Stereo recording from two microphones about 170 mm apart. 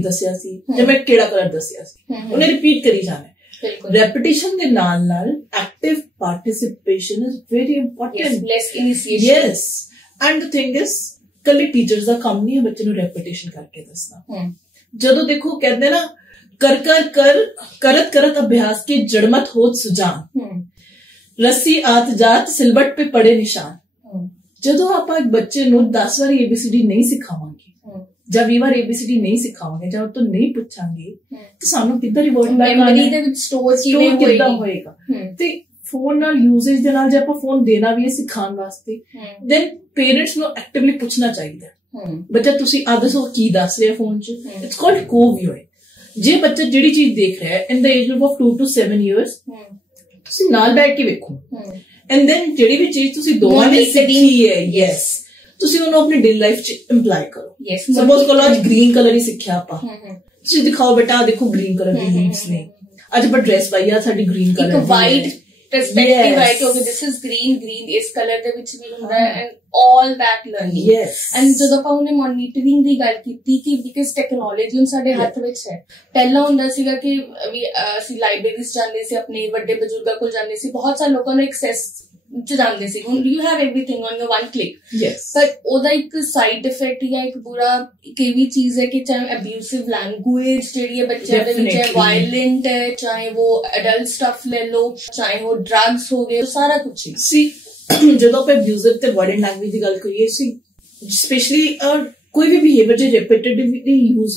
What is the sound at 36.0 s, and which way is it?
A woman's voice, 10° left (ahead or behind).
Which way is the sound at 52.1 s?
10° left (ahead or behind).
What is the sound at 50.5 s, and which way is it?
Speech, 10° left (ahead or behind).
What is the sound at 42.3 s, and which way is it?
Speech, 15° left (ahead or behind).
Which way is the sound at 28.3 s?
10° left (ahead or behind).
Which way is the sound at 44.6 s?
10° left (ahead or behind).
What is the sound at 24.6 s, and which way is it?
A woman's voice, 10° left (ahead or behind).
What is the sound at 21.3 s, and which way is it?
A woman's voice, 10° left (ahead or behind).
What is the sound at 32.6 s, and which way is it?
A woman's voice, 20° right (ahead or behind).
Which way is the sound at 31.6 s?
15° left (ahead or behind).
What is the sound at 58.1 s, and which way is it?
Speech, 10° left (ahead or behind).